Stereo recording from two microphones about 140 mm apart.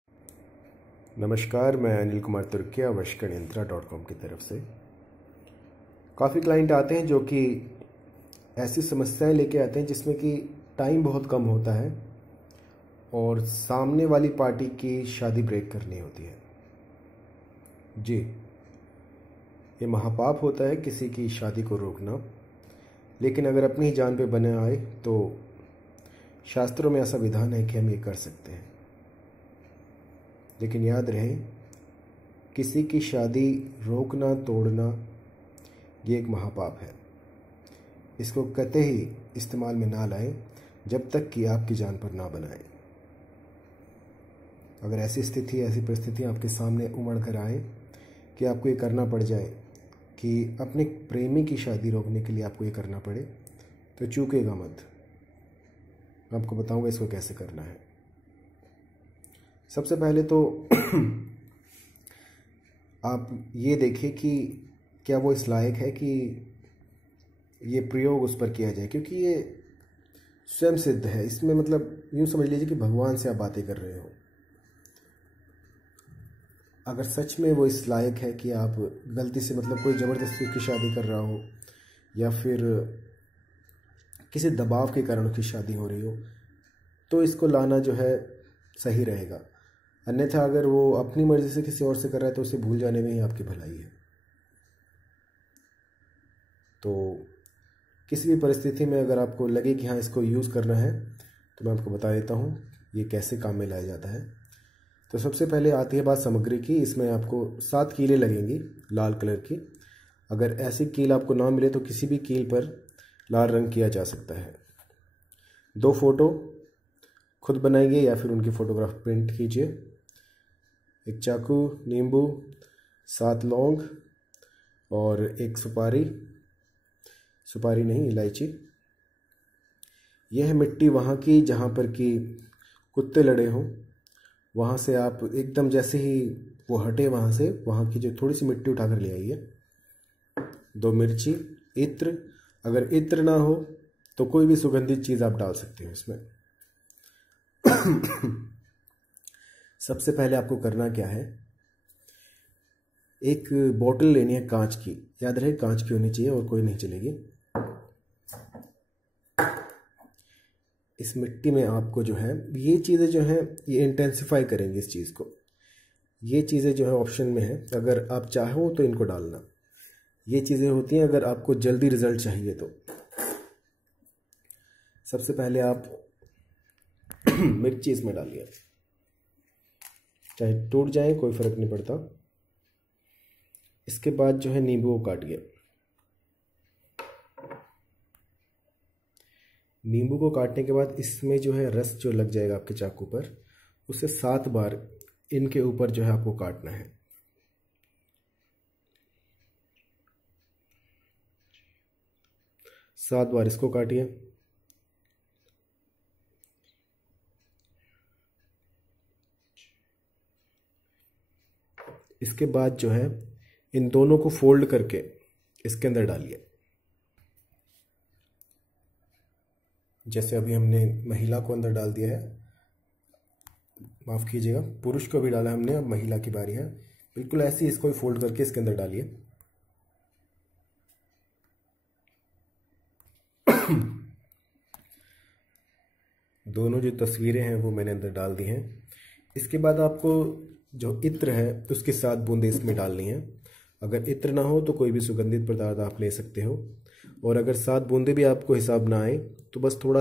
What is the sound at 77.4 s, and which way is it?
A man's voice, centre (ahead or behind).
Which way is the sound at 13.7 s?
5° left (ahead or behind).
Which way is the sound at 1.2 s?
5° left (ahead or behind).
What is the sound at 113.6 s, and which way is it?
Speech, 5° left (ahead or behind).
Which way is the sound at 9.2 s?
5° left (ahead or behind).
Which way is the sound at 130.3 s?
Centre (ahead or behind).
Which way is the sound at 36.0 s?
Centre (ahead or behind).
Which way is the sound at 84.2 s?
Centre (ahead or behind).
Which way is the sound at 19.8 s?
10° left (ahead or behind).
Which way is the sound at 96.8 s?
Centre (ahead or behind).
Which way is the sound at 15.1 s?
5° left (ahead or behind).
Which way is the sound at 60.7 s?
15° left (ahead or behind).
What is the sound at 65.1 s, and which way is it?
A man's voice, centre (ahead or behind).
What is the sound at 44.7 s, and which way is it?
A man's voice, 5° left (ahead or behind).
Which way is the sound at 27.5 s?
35° left (ahead or behind).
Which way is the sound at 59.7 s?
Centre (ahead or behind).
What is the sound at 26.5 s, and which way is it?
A man's voice, 5° left (ahead or behind).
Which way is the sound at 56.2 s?
Centre (ahead or behind).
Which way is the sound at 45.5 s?
Centre (ahead or behind).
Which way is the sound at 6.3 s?
5° left (ahead or behind).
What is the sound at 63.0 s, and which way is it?
A man's voice, centre (ahead or behind).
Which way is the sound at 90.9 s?
5° left (ahead or behind).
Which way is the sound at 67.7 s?
5° left (ahead or behind).